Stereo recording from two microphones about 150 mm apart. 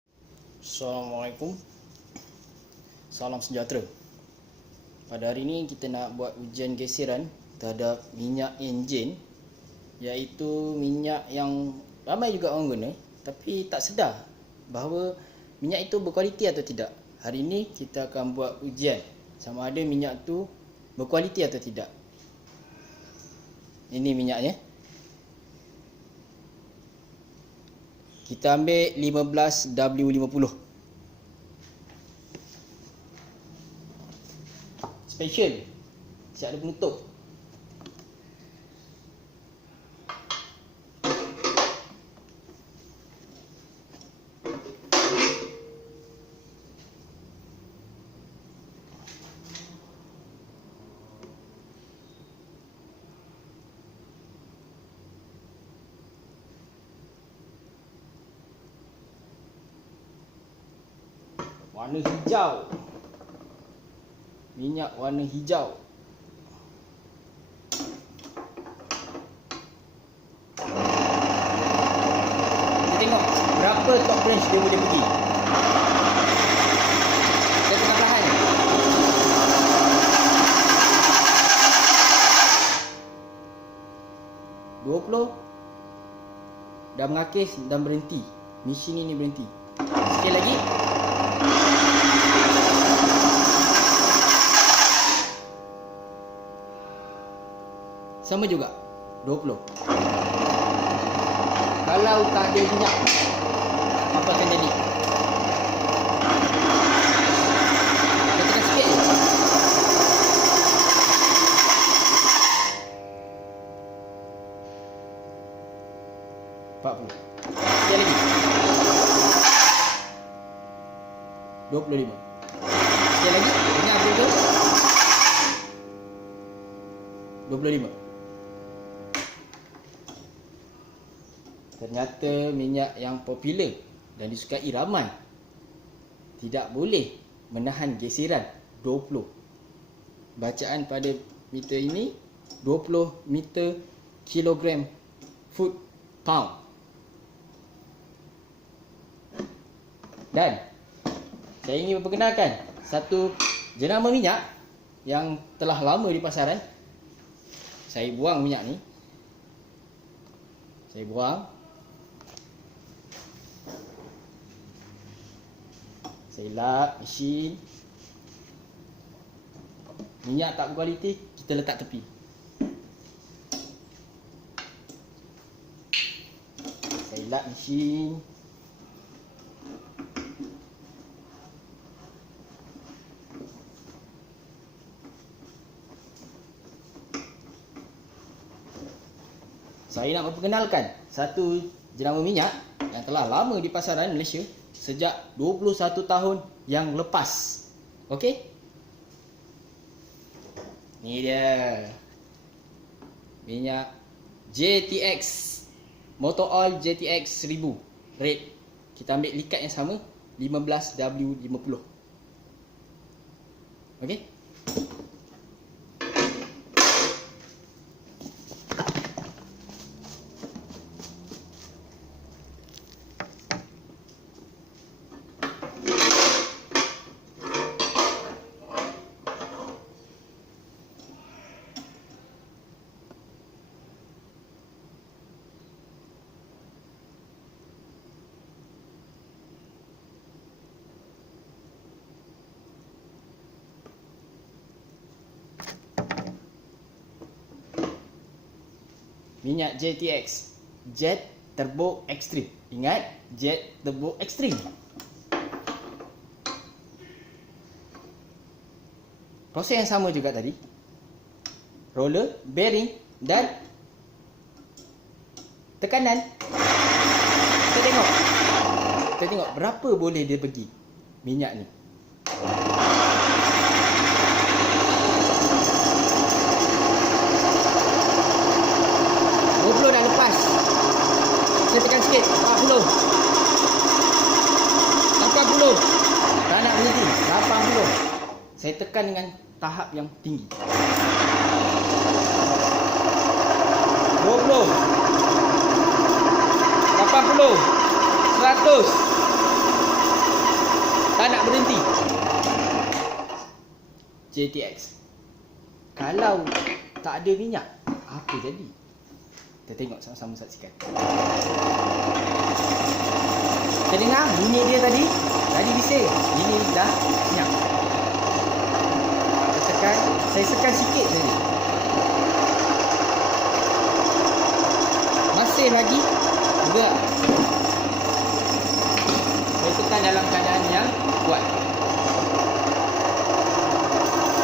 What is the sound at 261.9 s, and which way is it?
Speech, 20° right (ahead or behind).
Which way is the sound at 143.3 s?
35° right (ahead or behind).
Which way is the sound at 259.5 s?
20° right (ahead or behind).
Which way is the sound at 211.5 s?
30° right (ahead or behind).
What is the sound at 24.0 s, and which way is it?
Speech, 20° right (ahead or behind).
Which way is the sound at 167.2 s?
25° right (ahead or behind).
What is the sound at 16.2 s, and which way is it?
A man's voice, 25° right (ahead or behind).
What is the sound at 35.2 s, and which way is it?
Speech, 25° right (ahead or behind).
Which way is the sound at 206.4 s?
30° right (ahead or behind).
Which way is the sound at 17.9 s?
25° right (ahead or behind).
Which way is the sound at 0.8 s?
25° right (ahead or behind).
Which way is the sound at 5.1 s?
25° right (ahead or behind).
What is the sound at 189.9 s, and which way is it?
Speech, 25° right (ahead or behind).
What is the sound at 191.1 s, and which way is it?
A man's voice, 15° right (ahead or behind).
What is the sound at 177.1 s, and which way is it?
Speech, 20° right (ahead or behind).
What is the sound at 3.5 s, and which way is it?
A man's voice, 25° right (ahead or behind).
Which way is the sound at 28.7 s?
Centre (ahead or behind).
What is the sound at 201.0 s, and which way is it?
Speech, 60° right (ahead or behind).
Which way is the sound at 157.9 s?
75° right (ahead or behind).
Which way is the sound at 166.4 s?
20° right (ahead or behind).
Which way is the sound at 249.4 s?
20° right (ahead or behind).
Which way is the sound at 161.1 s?
30° right (ahead or behind).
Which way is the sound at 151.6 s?
15° right (ahead or behind).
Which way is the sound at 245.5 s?
15° right (ahead or behind).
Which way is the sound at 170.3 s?
25° right (ahead or behind).